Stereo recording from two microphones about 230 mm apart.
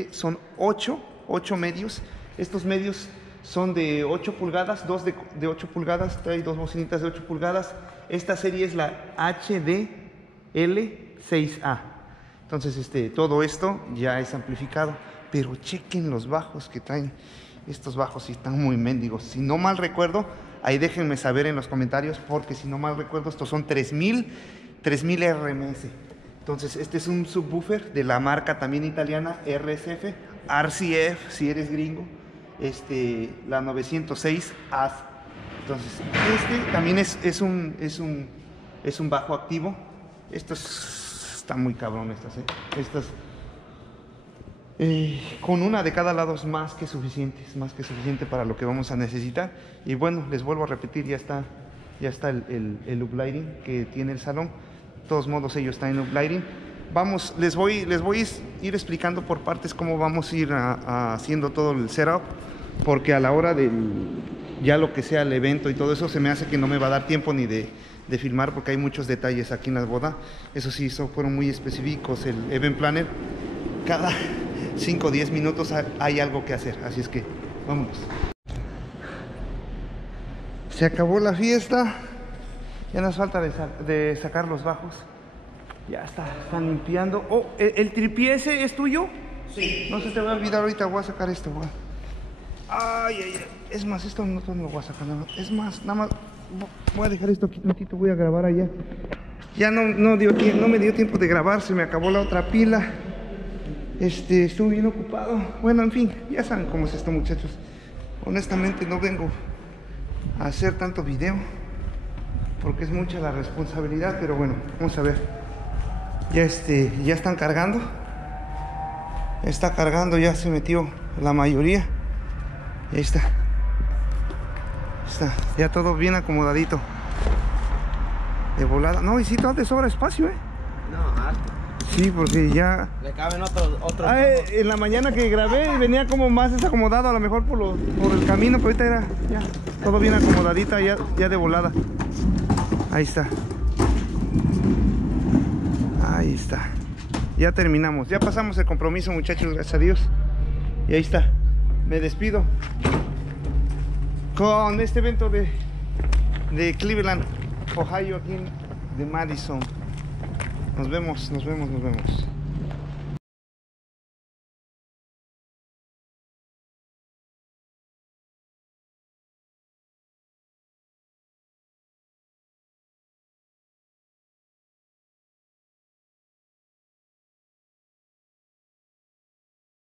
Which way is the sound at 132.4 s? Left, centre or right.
Right.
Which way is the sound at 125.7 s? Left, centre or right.
Right.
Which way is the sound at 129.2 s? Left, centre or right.
Centre.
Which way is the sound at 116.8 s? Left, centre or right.
Centre.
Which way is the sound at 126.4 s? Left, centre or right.
Centre.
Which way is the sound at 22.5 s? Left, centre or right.
Centre.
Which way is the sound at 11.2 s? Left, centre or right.
Centre.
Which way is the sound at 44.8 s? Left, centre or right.
Centre.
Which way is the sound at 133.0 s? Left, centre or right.
Centre.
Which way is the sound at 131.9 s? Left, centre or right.
Centre.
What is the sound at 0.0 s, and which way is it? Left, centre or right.
A man's voice, centre.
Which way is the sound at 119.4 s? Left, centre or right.
Centre.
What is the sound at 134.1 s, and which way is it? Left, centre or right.
Speech, right.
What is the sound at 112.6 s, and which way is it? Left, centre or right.
Speech, centre.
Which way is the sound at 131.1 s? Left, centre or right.
Centre.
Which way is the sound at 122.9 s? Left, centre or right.
Centre.